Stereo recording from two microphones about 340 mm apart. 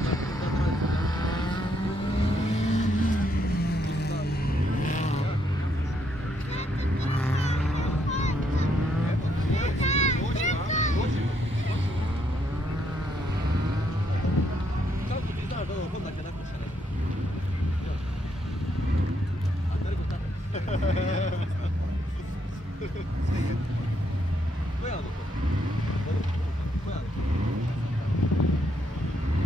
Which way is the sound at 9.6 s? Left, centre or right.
Centre.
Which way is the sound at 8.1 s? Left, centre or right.
Centre.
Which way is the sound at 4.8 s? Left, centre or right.
Left.